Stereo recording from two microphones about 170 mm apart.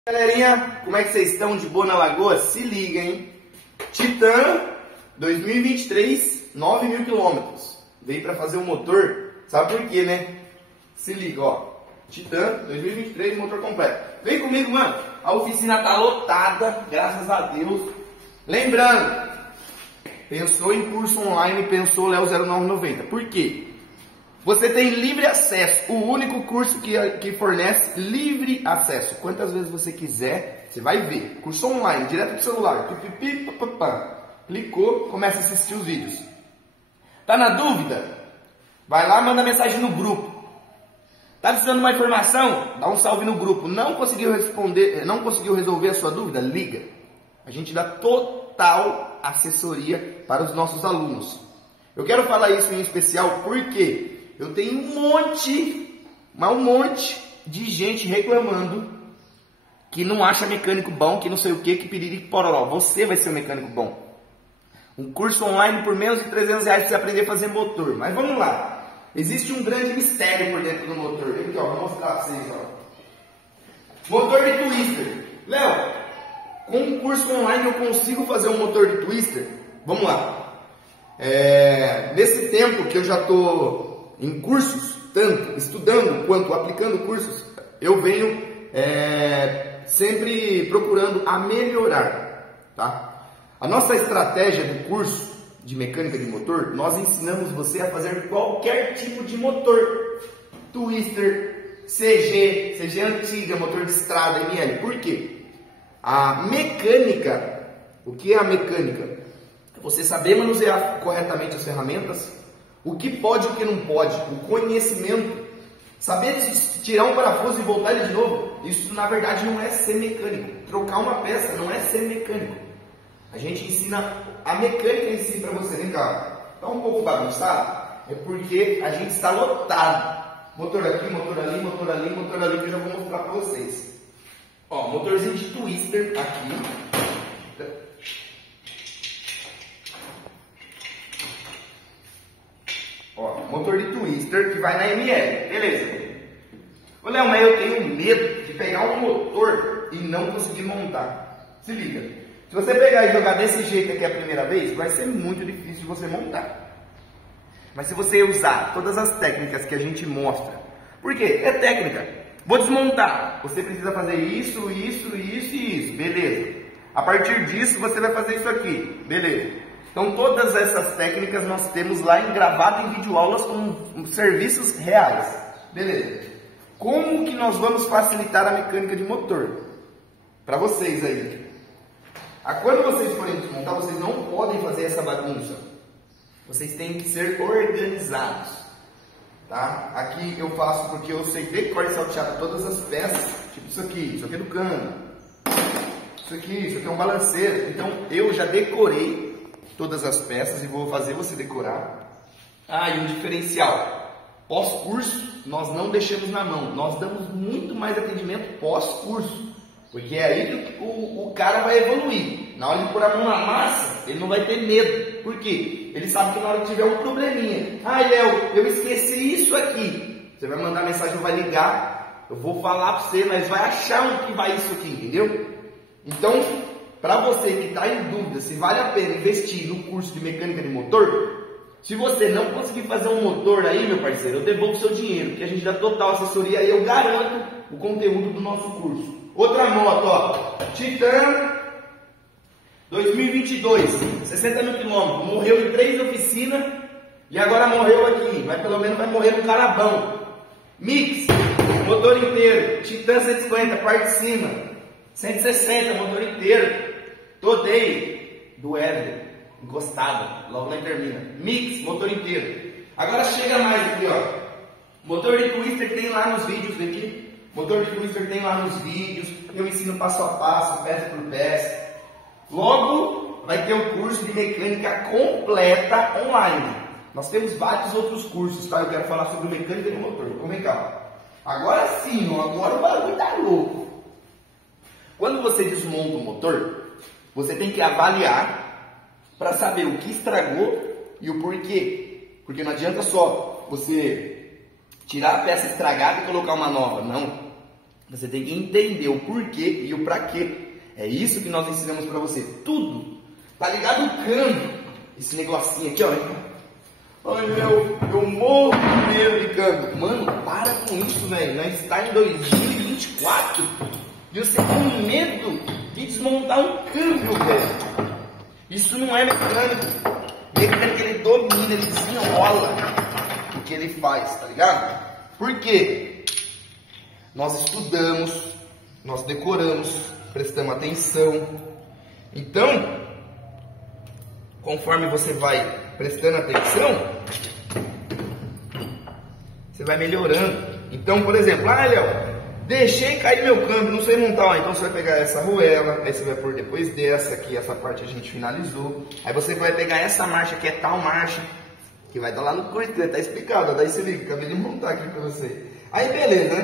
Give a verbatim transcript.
Galerinha, como é que vocês estão? De boa na lagoa? Se liga, hein? Titan dois mil e vinte e três, nove mil quilômetros. Veio para fazer o motor, sabe por quê, né? Se liga, ó. Titan dois mil e vinte e três, motor completo. Vem comigo, mano. A oficina tá lotada, graças a Deus. Lembrando, pensou em curso online, pensou Léo zero nove noventa. Por quê? Você tem livre acesso, o único curso que, que fornece livre acesso. Quantas vezes você quiser, você vai ver. Curso online, direto do celular. Pipipi, papapá. Clicou, começa a assistir os vídeos. Tá na dúvida? Vai lá, manda mensagem no grupo. Tá precisando de uma informação? Dá um salve no grupo. Não conseguiu responder, não conseguiu resolver a sua dúvida? Liga. A gente dá total assessoria para os nossos alunos. Eu quero falar isso em especial porque eu tenho um monte, mas um monte de gente reclamando que não acha mecânico bom, que não sei o que, que piriri pororó. Você vai ser um mecânico bom. Um curso online por menos de trezentos reais para você aprender a fazer motor. Mas vamos lá. Existe um grande mistério por dentro do motor. Aqui, ó, vou mostrar para vocês, ó. Motor de twister. Léo, com um curso online eu consigo fazer um motor de twister? Vamos lá. É, nesse tempo que eu já estou em cursos, tanto estudando quanto aplicando cursos, eu venho é, sempre procurando a melhorar, tá? A nossa estratégia do curso de mecânica de motor, nós ensinamos você a fazer qualquer tipo de motor. Twister, C G, C G antiga, motor de estrada, M L. Por quê? A mecânica, o que é a mecânica? É você saber manusear corretamente as ferramentas, o que pode e o que não pode, o conhecimento, saber tirar um parafuso e voltar ele de novo. Isso na verdade não é ser mecânico. Trocar uma peça não é ser mecânico. A gente ensina a mecânica em si para você. Vem cá, tá um pouco bagunçado, é porque a gente está lotado. Motor aqui, motor ali, motor ali, motor ali, que eu já vou mostrar para vocês. Ó, motorzinho de twister aqui. Ó, motor de twister que vai na M L, beleza. Ô Léo, mas eu tenho medo de pegar um motor e não conseguir montar. Se liga. Se você pegar e jogar desse jeito aqui a primeira vez, vai ser muito difícil de você montar. Mas se você usar todas as técnicas que a gente mostra, por quê? É técnica. Vou desmontar. Você precisa fazer isso, isso, isso e isso. Beleza. A partir disso, você vai fazer isso aqui. Beleza. Então, todas essas técnicas nós temos lá em gravado em videoaulas com serviços reais. Beleza. Como que nós vamos facilitar a mecânica de motor? Para vocês aí. Quando vocês forem desmontar, vocês não podem fazer essa bagunça. Vocês têm que ser organizados, tá? Aqui eu faço porque eu sei decorar e saltear todas as peças, tipo isso aqui, isso aqui é do cano, isso aqui, isso aqui é um balanceiro. Então eu já decorei todas as peças e vou fazer você decorar. Ah, e um diferencial, pós-curso nós não deixamos na mão, nós damos muito mais atendimento pós-curso, porque é aí que o, o cara vai evoluir. Na hora de pôr a mão na massa, ele não vai ter medo. Por quê? Ele sabe que na hora que tiver um probleminha, ah, Léo, eu esqueci isso aqui, você vai mandar mensagem, vai ligar, eu vou falar para você, mas vai achar o que vai isso aqui, entendeu? Então, para você que está em dúvida se vale a pena investir no curso de mecânica de motor, se você não conseguir fazer um motor aí, meu parceiro, eu devolvo o seu dinheiro, porque a gente dá total assessoria e eu garanto o conteúdo do nosso curso. Outra moto, ó, Titan dois mil e vinte e dois, sessenta mil quilômetros, morreu em três oficinas e agora morreu aqui, mas pelo menos vai morrer no carabão. Mix, motor inteiro, Titan cento e cinquenta, parte de cima, cento e sessenta, motor inteiro, Todei, do Éder, encostado, logo lá termina. Mix, motor inteiro. Agora chega mais aqui, ó, motor de twister tem lá nos vídeos daqui, motor de twister tem lá nos vídeos, eu ensino passo a passo, peça por peça. Logo, vai ter um curso de mecânica completa online. Nós temos vários outros cursos, tá? Eu quero falar sobre mecânica de motor. Vamos ver cá. Agora sim, ó, agora o bagulho tá louco. Quando você desmonta o motor, você tem que avaliar para saber o que estragou e o porquê. Porque não adianta só você tirar a peça estragada e colocar uma nova. Não. Você tem que entender o porquê e o pra quê. É isso que nós ensinamos para você. Tudo. Tá ligado o câmbio. Esse negocinho aqui, ó. Ai, meu, eu morro de medo de câmbio. Mano, para com isso, velho. Nós está em dois mil e vinte e quatro e você tem medo de desmontar um câmbio, velho. Isso não é mecânico. Mecânico, ele domina, ele desenrola o que ele faz, tá ligado? Por quê? Nós estudamos, nós decoramos, prestamos atenção. Então, conforme você vai prestando atenção, você vai melhorando. Então, por exemplo, ah, Léo, deixei cair meu câmbio, não sei montar. Então você vai pegar essa arruela, aí você vai pôr depois dessa aqui, essa parte a gente finalizou. Aí você vai pegar essa marcha que é tal marcha, que vai estar lá no curso, que vai estar explicado. Daí você liga, acabei de montar aqui pra você. Aí beleza, né?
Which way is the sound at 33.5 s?
10° left (ahead or behind).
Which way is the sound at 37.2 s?
10° left (ahead or behind).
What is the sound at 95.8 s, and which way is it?
A man's voice, 10° left (ahead or behind).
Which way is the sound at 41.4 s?
10° left (ahead or behind).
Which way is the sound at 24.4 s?
5° left (ahead or behind).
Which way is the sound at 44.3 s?
10° left (ahead or behind).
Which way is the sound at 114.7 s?
Centre (ahead or behind).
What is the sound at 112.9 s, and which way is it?
A man's voice, 10° left (ahead or behind).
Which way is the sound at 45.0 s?
30° left (ahead or behind).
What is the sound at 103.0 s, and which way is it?
A man's voice, 10° left (ahead or behind).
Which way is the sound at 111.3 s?
35° left (ahead or behind).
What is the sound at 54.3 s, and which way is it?
A man's voice, centre (ahead or behind).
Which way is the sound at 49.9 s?
10° left (ahead or behind).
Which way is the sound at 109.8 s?
Centre (ahead or behind).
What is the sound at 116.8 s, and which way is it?
A man's voice, 10° left (ahead or behind).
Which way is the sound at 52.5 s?
30° left (ahead or behind).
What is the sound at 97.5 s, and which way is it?
A man's voice, centre (ahead or behind).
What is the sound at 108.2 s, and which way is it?
A man's voice, centre (ahead or behind).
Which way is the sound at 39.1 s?
10° left (ahead or behind).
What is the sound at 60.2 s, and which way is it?
A man's voice, 10° left (ahead or behind).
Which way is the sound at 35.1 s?
10° left (ahead or behind).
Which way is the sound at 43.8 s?
30° left (ahead or behind).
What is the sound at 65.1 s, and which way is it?
A man's voice, 10° left (ahead or behind).